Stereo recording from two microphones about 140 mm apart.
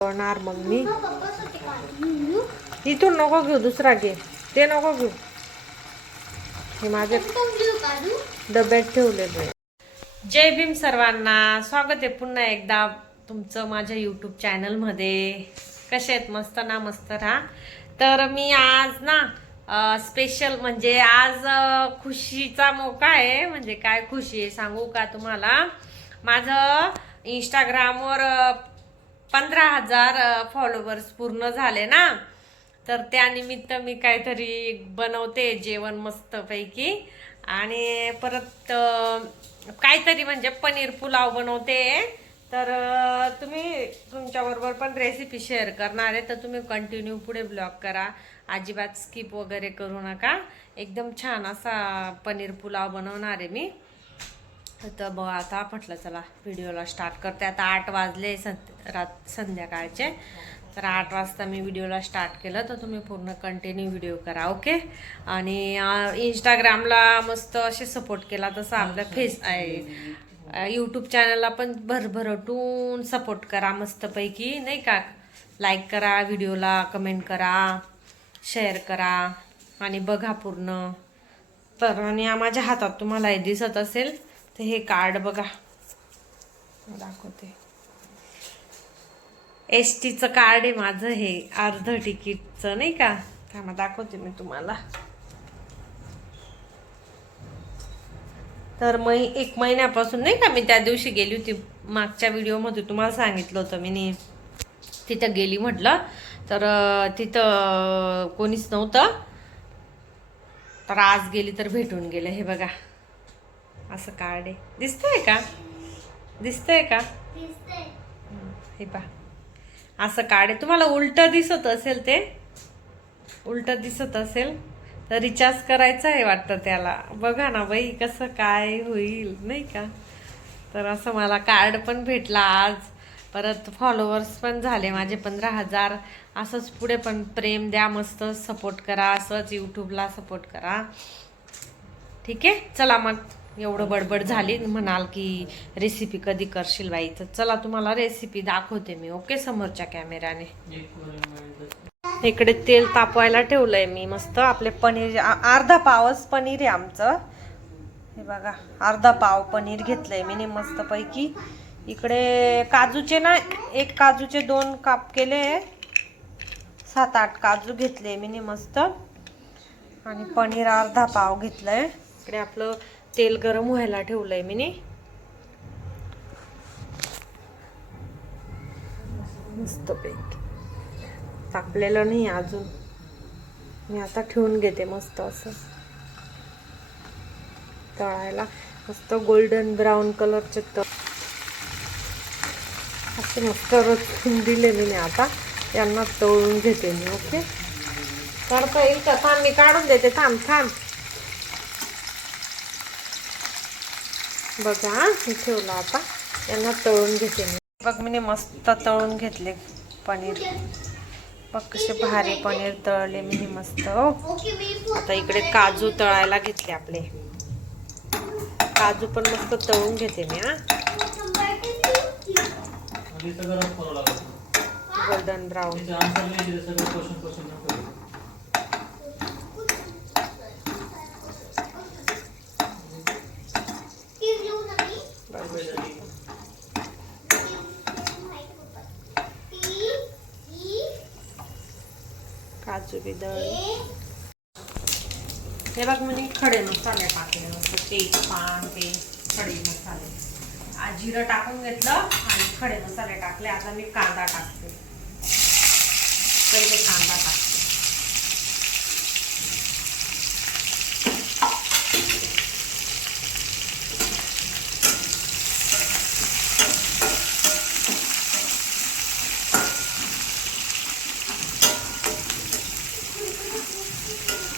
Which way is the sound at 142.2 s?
5° left (ahead or behind).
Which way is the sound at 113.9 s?
20° right (ahead or behind).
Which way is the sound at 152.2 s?
5° left (ahead or behind).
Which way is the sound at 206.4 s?
5° right (ahead or behind).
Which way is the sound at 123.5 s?
10° right (ahead or behind).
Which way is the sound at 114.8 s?
15° right (ahead or behind).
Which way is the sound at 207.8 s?
Centre (ahead or behind).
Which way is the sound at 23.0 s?
10° left (ahead or behind).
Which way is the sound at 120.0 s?
10° right (ahead or behind).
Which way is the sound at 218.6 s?
Centre (ahead or behind).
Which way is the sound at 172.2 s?
Centre (ahead or behind).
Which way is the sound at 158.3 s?
5° left (ahead or behind).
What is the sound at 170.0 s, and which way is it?
A woman's voice, 5° left (ahead or behind).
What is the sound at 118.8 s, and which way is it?
A woman's voice, 10° right (ahead or behind).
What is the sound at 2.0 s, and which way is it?
A woman's voice, centre (ahead or behind).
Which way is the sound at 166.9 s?
5° left (ahead or behind).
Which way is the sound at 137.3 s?
5° left (ahead or behind).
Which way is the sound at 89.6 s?
15° right (ahead or behind).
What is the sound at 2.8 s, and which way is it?
Speech, 10° right (ahead or behind).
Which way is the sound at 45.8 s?
5° left (ahead or behind).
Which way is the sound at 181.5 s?
10° right (ahead or behind).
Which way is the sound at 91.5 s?
10° right (ahead or behind).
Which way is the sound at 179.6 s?
10° right (ahead or behind).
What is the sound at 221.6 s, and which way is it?
Hands, centre (ahead or behind).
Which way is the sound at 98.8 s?
5° right (ahead or behind).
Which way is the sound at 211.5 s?
Centre (ahead or behind).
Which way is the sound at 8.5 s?
15° right (ahead or behind).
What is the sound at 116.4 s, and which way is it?
A woman's voice, 10° right (ahead or behind).